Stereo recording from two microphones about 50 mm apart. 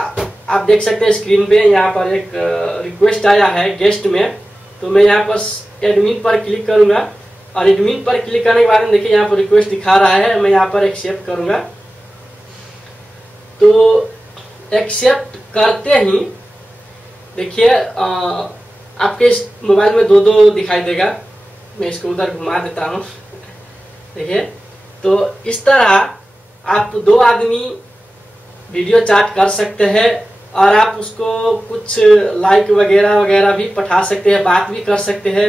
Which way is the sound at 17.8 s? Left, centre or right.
Centre.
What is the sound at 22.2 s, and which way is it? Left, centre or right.
Speech, centre.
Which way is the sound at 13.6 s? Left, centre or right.
Centre.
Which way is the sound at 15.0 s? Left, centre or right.
Centre.